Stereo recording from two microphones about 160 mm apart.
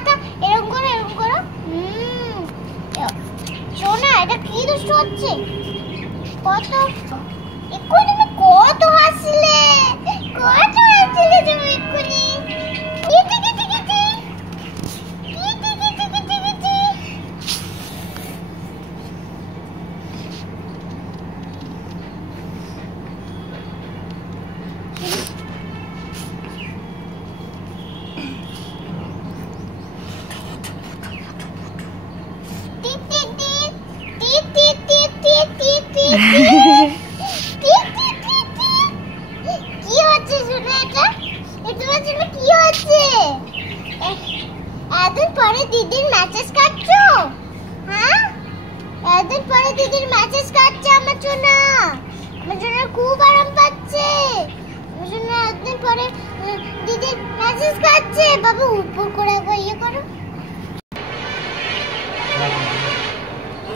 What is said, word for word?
এরকম করো এরকম করো হুম সোনা এটা কি দুষ্টু হচ্ছে কত এক্ষুনি তুমি কত হাসলে কত হাসলে তুমি এক্ষুনি Kitty Kitty Kitty Kitty Kitty Kitty Kitty কি হচ্ছে শুনে এটা এটা বাজে কি হচ্ছে এতদিন পরে দিদির মেসেজ কাটছো হ্যাঁ এতদিন পরে দিদির মেসেজ কাটছে আমার জন্য আমার জন্য খুব আরাম পাচ্ছে আমার জন্য এতদিন পরে দিদির মেসেজ কাটছে বাবু উপর করে ইয়ে করো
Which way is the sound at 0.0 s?
35° left (ahead or behind).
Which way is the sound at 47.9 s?
15° left (ahead or behind).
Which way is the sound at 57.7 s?
35° left (ahead or behind).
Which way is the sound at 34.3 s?
40° left (ahead or behind).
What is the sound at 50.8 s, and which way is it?
Child singing, 20° left (ahead or behind).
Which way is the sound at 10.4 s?
40° left (ahead or behind).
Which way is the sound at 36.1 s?
10° right (ahead or behind).